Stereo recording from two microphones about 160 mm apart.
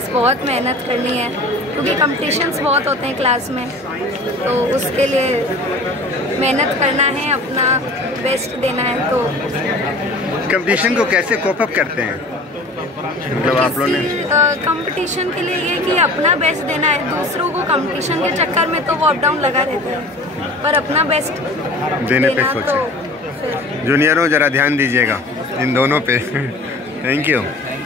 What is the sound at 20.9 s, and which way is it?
Speech, 45° right (ahead or behind).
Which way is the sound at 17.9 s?
45° right (ahead or behind).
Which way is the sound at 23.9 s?
15° right (ahead or behind).